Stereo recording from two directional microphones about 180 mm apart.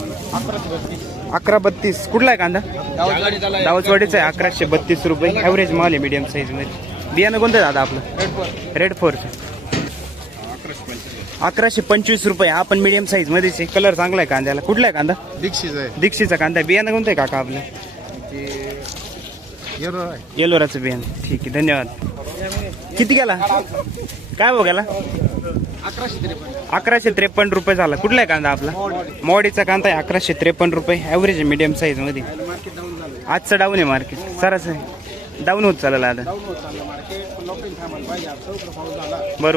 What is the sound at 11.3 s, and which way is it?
Speech, 20° right (ahead or behind).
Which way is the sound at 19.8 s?
10° right (ahead or behind).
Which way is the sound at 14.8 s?
25° right (ahead or behind).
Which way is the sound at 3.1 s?
75° right (ahead or behind).